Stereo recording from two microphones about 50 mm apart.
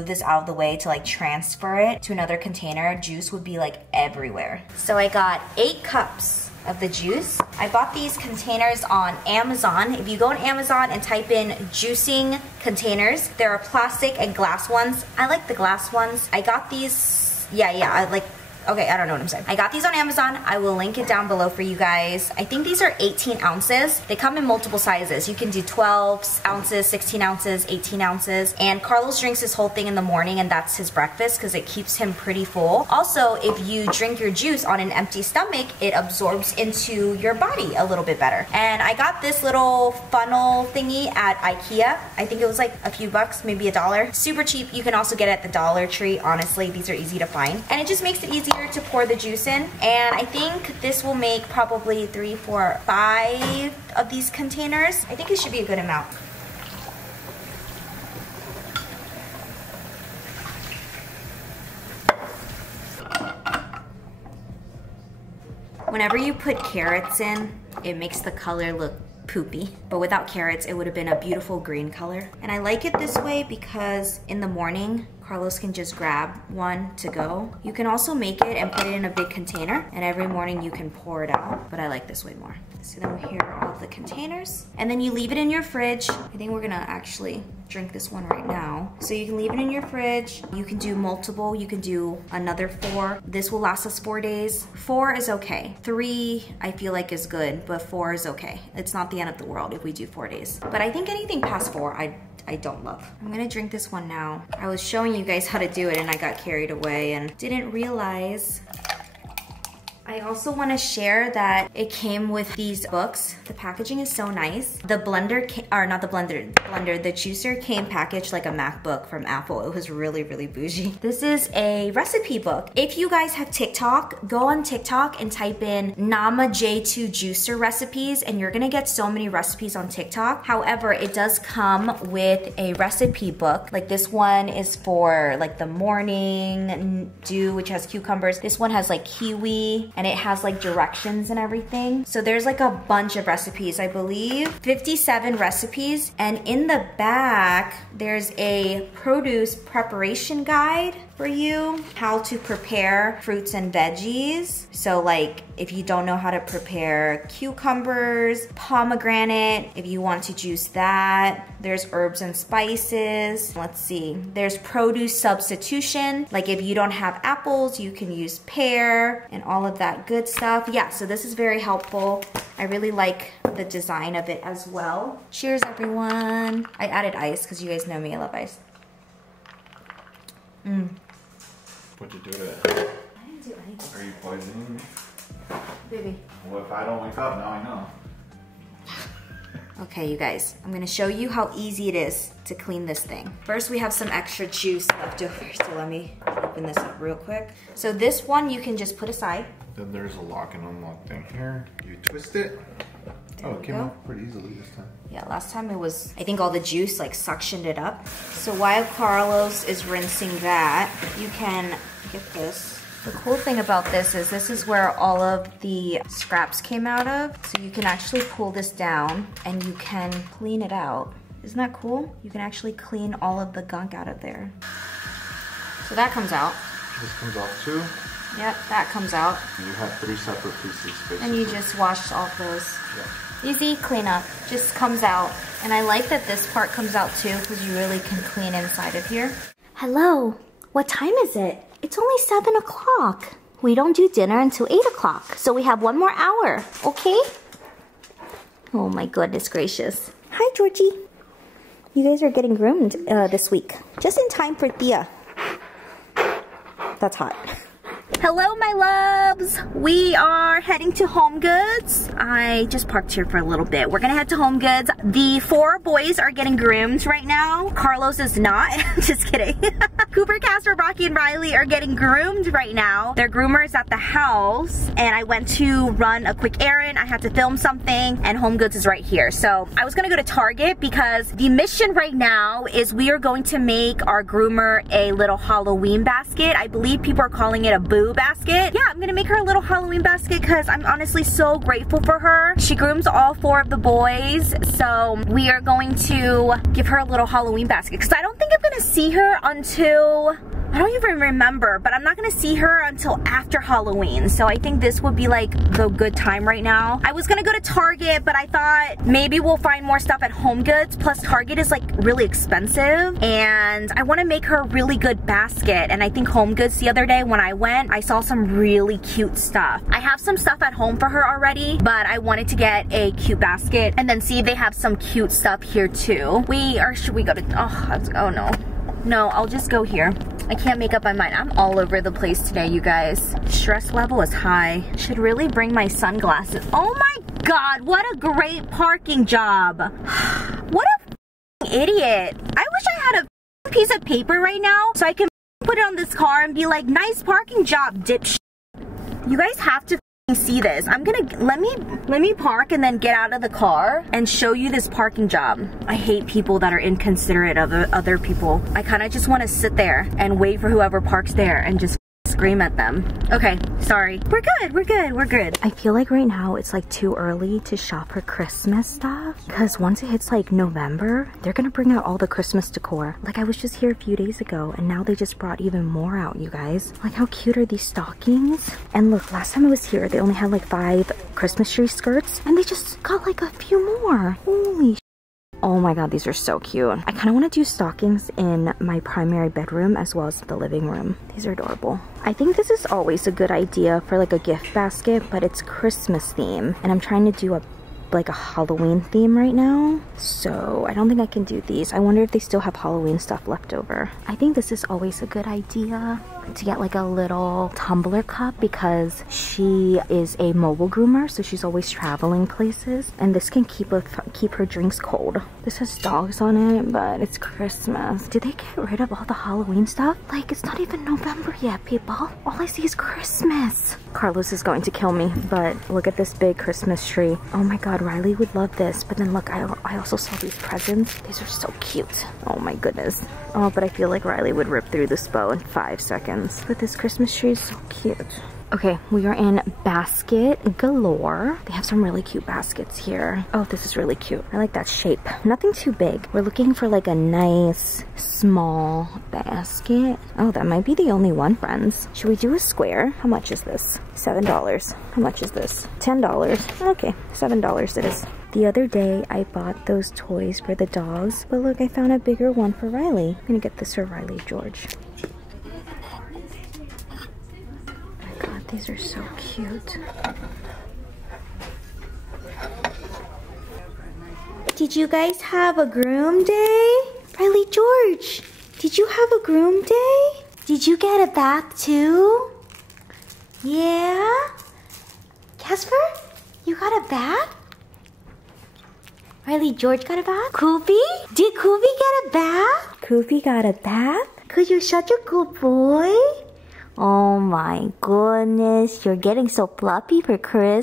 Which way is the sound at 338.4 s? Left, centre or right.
Right.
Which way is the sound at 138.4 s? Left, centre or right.
Left.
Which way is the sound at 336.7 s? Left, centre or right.
Centre.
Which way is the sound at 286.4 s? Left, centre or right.
Right.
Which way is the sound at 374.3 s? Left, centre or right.
Left.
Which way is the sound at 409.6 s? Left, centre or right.
Left.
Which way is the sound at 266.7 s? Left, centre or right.
Right.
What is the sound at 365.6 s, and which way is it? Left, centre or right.
A woman's voice, centre.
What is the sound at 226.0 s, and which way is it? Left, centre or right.
Speech, centre.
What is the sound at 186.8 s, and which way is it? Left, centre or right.
A man's voice, centre.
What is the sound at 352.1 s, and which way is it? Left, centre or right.
Speech, right.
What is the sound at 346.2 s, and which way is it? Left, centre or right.
A woman's voice, right.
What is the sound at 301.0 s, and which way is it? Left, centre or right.
Speech, centre.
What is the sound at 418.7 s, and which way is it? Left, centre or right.
A woman's voice, centre.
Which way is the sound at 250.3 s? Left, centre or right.
Left.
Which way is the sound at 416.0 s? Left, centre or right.
Centre.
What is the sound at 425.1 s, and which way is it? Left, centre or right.
A woman's voice, left.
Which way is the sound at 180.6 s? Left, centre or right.
Centre.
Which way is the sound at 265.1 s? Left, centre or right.
Right.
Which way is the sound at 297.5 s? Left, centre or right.
Centre.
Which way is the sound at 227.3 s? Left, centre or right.
Right.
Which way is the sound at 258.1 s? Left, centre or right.
Centre.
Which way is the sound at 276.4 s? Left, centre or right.
Centre.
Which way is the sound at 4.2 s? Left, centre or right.
Centre.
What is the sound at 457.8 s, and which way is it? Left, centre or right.
Speech, left.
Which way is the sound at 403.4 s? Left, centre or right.
Centre.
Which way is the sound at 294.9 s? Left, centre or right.
Centre.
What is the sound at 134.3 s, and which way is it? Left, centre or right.
A woman's voice, left.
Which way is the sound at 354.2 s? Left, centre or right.
Right.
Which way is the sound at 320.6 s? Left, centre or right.
Right.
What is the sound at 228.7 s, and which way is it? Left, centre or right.
Speech, centre.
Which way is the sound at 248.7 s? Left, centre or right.
Centre.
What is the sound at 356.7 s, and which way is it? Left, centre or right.
A woman's voice, right.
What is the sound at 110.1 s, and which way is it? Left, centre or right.
Speech, right.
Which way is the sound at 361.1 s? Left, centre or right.
Right.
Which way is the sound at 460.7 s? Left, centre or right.
Left.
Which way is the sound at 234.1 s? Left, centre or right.
Centre.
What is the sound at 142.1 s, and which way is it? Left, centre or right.
Speech, centre.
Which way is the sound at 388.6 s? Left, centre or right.
Centre.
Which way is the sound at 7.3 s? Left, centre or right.
Centre.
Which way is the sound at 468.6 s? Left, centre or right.
Left.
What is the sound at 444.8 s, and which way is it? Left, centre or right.
Speech, left.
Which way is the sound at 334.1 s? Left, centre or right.
Right.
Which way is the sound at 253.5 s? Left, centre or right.
Left.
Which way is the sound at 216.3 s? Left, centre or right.
Centre.